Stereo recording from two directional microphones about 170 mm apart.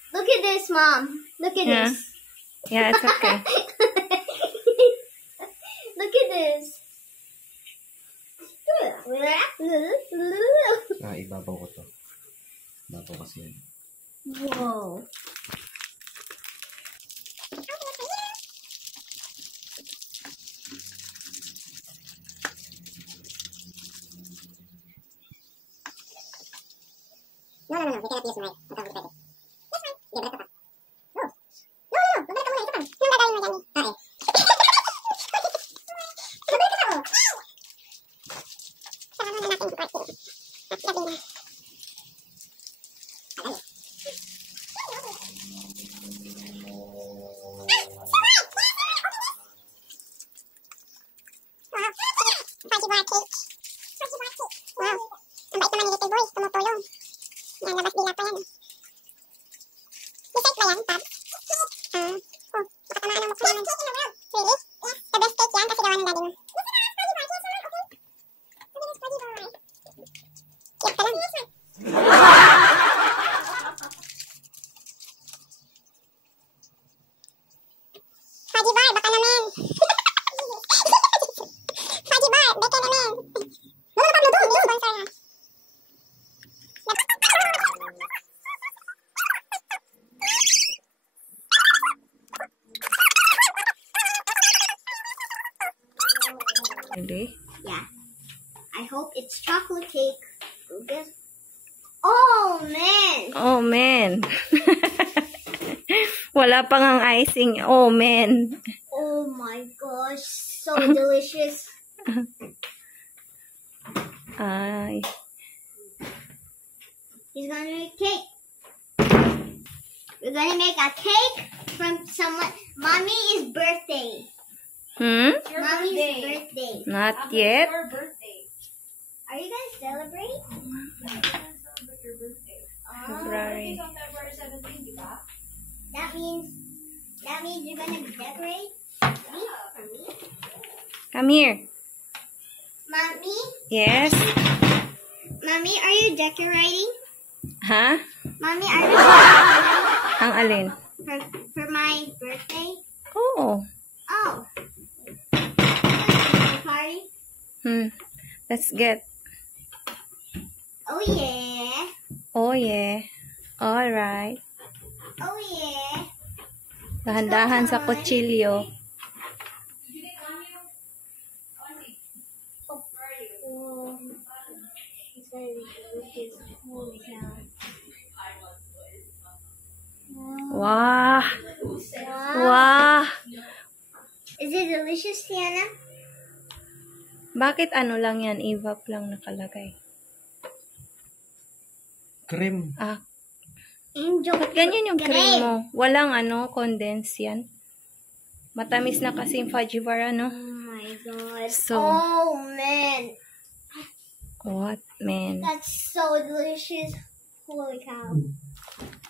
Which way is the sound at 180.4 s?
5° right (ahead or behind).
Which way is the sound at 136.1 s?
Centre (ahead or behind).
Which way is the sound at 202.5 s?
20° right (ahead or behind).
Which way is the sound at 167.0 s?
20° right (ahead or behind).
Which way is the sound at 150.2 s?
15° right (ahead or behind).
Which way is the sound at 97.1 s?
20° right (ahead or behind).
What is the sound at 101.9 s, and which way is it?
A child's voice, 10° right (ahead or behind).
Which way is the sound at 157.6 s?
20° right (ahead or behind).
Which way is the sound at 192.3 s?
10° left (ahead or behind).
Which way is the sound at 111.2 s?
10° right (ahead or behind).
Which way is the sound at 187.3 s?
Centre (ahead or behind).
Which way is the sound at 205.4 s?
25° right (ahead or behind).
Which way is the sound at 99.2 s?
10° right (ahead or behind).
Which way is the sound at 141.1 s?
5° right (ahead or behind).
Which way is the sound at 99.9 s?
20° right (ahead or behind).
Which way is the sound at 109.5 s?
10° right (ahead or behind).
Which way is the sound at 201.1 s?
20° right (ahead or behind).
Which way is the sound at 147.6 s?
25° right (ahead or behind).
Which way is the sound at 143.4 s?
5° right (ahead or behind).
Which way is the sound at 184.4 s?
15° right (ahead or behind).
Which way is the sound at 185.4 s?
Centre (ahead or behind).